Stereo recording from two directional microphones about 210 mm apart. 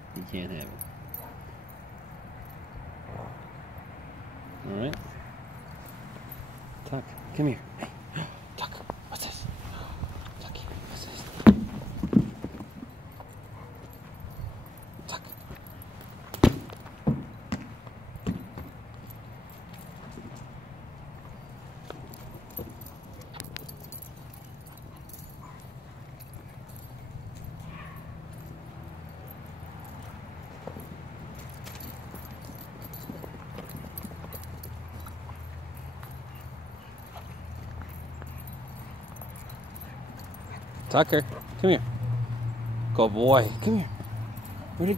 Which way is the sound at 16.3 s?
30° right (ahead or behind).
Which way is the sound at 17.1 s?
20° left (ahead or behind).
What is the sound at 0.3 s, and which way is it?
Speech, 40° right (ahead or behind).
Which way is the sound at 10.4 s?
25° right (ahead or behind).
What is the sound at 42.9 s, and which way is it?
Speech, 25° right (ahead or behind).